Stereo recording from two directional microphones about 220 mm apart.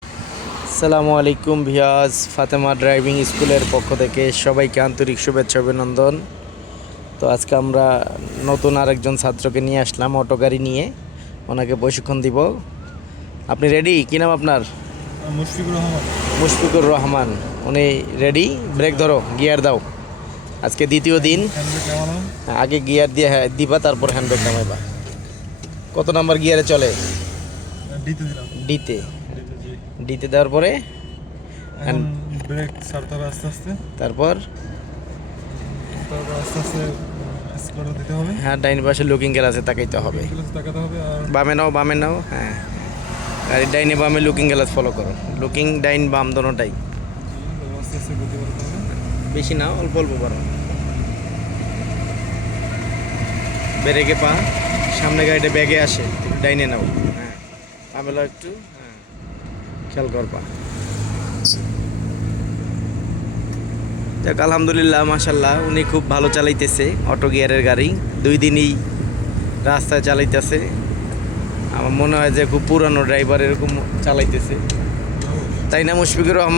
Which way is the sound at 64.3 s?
50° left (ahead or behind).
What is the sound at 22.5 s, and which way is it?
Speech, 30° left (ahead or behind).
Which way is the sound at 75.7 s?
50° left (ahead or behind).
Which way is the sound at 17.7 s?
35° left (ahead or behind).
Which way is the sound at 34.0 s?
40° left (ahead or behind).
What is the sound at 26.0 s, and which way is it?
A man's voice, 30° left (ahead or behind).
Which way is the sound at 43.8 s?
50° left (ahead or behind).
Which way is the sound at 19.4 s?
35° left (ahead or behind).